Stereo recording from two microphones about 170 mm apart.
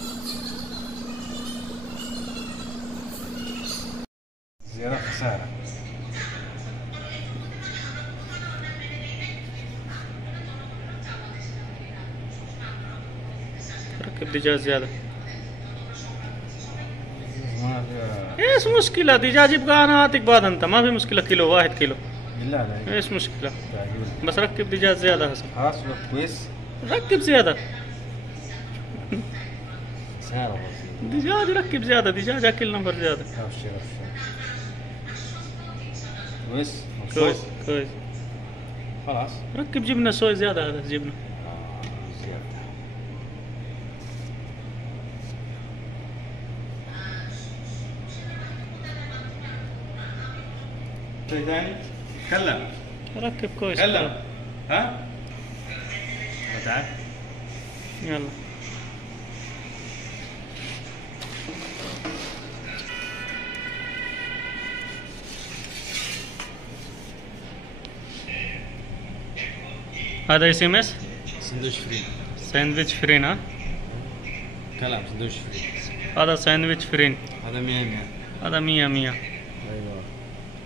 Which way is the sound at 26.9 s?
5° left (ahead or behind).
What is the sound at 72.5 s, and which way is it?
A man's voice, 10° left (ahead or behind).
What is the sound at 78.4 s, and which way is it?
A man's voice, 10° left (ahead or behind).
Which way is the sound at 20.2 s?
10° left (ahead or behind).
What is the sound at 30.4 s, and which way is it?
A man's voice, 50° left (ahead or behind).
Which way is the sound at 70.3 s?
10° left (ahead or behind).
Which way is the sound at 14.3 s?
10° left (ahead or behind).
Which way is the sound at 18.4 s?
15° left (ahead or behind).